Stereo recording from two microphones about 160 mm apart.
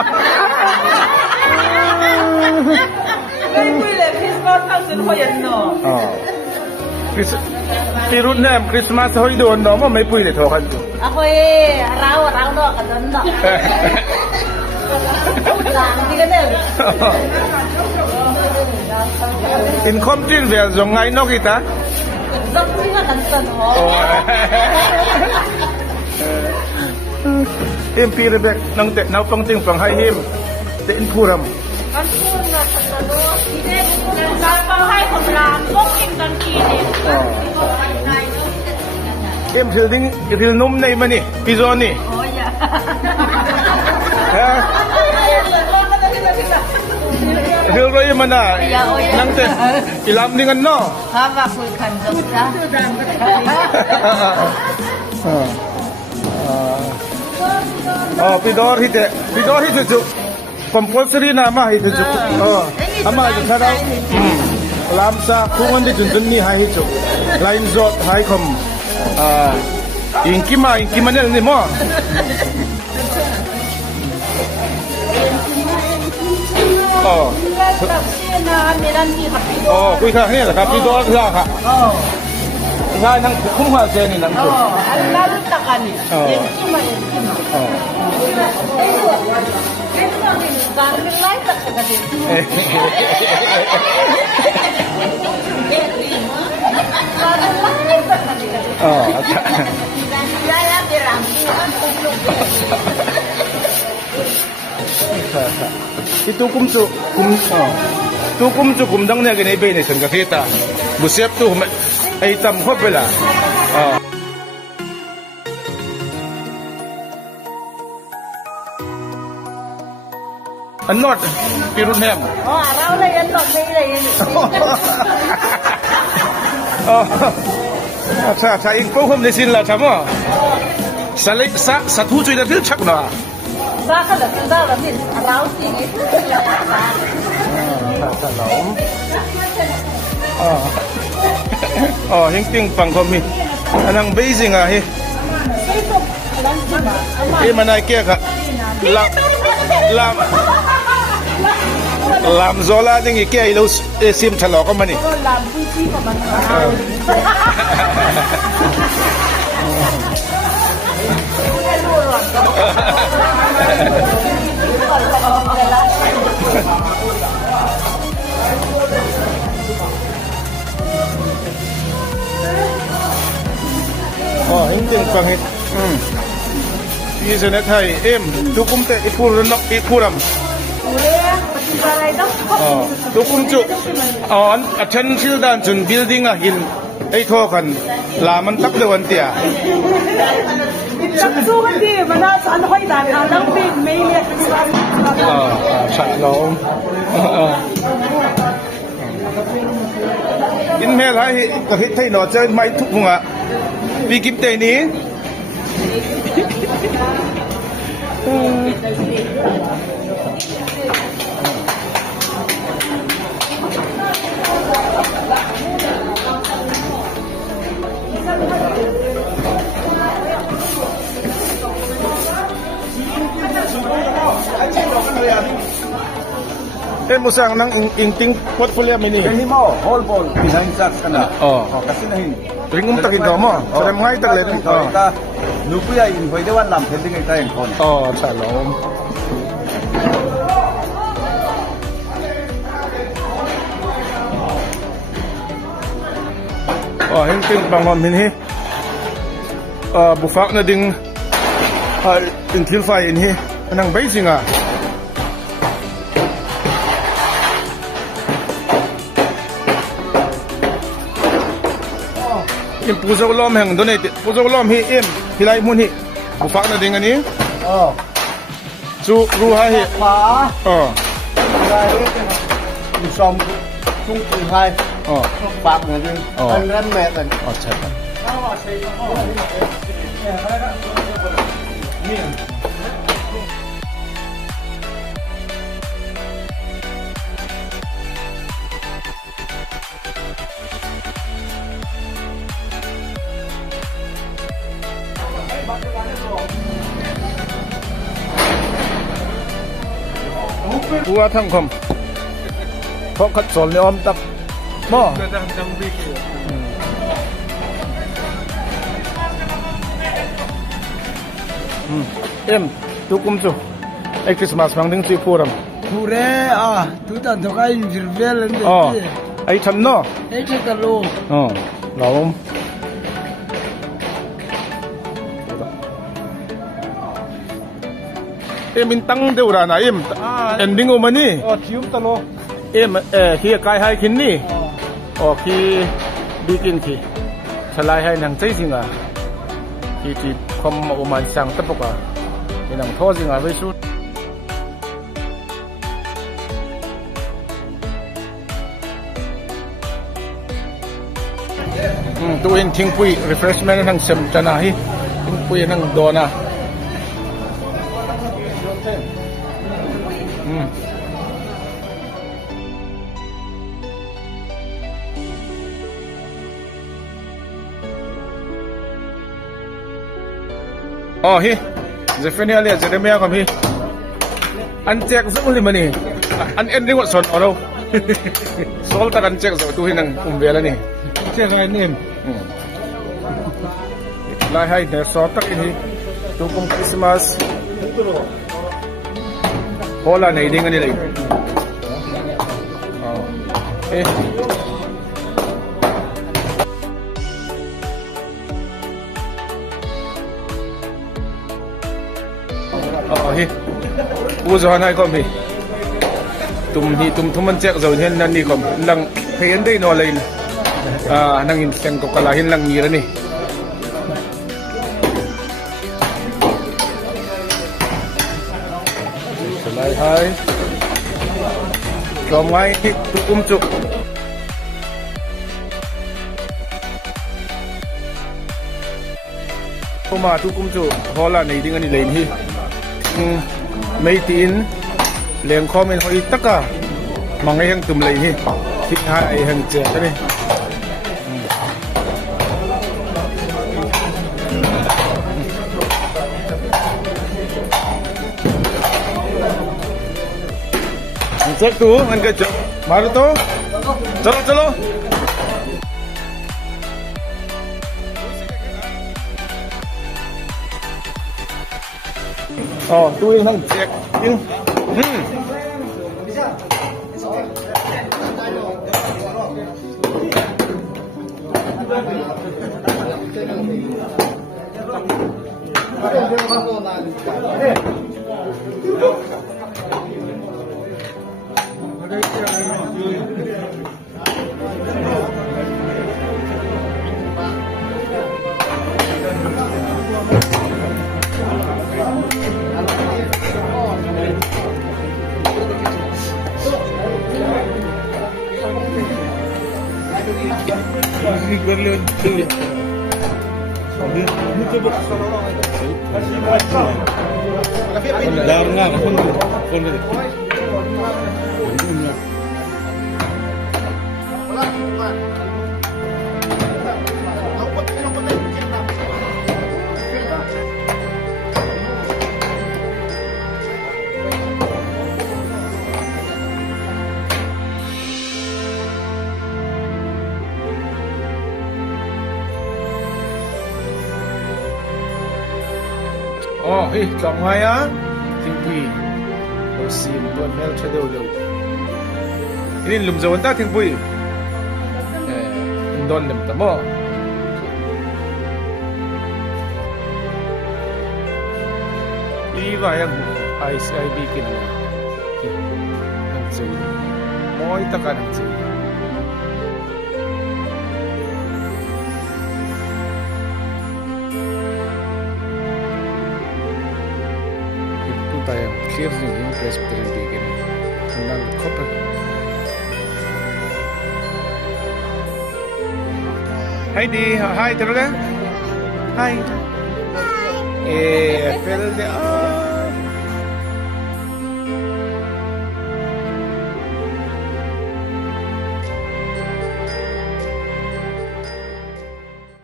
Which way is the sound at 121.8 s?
Centre (ahead or behind).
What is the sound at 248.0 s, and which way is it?
Speech, 15° left (ahead or behind).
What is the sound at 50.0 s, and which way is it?
A man's voice, 10° left (ahead or behind).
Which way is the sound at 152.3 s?
Centre (ahead or behind).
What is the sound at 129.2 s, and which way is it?
Speech, centre (ahead or behind).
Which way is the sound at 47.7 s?
15° left (ahead or behind).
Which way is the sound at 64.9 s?
25° left (ahead or behind).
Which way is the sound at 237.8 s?
25° left (ahead or behind).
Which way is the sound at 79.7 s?
5° left (ahead or behind).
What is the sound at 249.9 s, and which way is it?
Speech, 15° left (ahead or behind).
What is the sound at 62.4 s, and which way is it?
Speech, 20° left (ahead or behind).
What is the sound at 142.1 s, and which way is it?
Speech, 15° left (ahead or behind).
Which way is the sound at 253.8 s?
5° left (ahead or behind).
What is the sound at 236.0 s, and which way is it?
A man's voice, centre (ahead or behind).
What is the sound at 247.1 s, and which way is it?
Speech, 5° left (ahead or behind).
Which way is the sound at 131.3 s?
10° left (ahead or behind).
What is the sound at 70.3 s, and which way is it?
A man's voice, 10° left (ahead or behind).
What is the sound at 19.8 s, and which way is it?
A man's voice, 15° left (ahead or behind).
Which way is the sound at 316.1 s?
Centre (ahead or behind).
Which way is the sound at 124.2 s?
20° left (ahead or behind).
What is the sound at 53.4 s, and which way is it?
Speech, 20° left (ahead or behind).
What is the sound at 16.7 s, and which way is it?
A man's voice, 15° left (ahead or behind).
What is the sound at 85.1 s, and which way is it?
Speech, centre (ahead or behind).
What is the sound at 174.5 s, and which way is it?
Music, 25° left (ahead or behind).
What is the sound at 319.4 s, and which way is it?
A man's voice, 20° left (ahead or behind).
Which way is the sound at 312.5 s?
20° left (ahead or behind).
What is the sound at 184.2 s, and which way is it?
Speech, 5° left (ahead or behind).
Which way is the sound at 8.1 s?
15° left (ahead or behind).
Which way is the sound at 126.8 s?
10° left (ahead or behind).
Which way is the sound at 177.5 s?
5° left (ahead or behind).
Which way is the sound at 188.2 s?
5° left (ahead or behind).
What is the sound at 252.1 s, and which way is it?
Speech, 15° left (ahead or behind).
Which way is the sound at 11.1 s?
5° right (ahead or behind).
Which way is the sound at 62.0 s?
Centre (ahead or behind).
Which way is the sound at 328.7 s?
15° left (ahead or behind).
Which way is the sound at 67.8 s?
20° left (ahead or behind).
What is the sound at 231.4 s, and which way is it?
Speech, 10° left (ahead or behind).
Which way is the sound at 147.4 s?
Centre (ahead or behind).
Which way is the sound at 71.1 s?
10° left (ahead or behind).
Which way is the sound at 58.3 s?
20° left (ahead or behind).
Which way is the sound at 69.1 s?
Centre (ahead or behind).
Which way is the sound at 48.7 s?
Centre (ahead or behind).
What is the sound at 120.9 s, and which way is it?
Speech, 15° right (ahead or behind).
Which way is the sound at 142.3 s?
5° left (ahead or behind).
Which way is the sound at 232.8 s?
20° left (ahead or behind).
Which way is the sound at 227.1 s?
20° left (ahead or behind).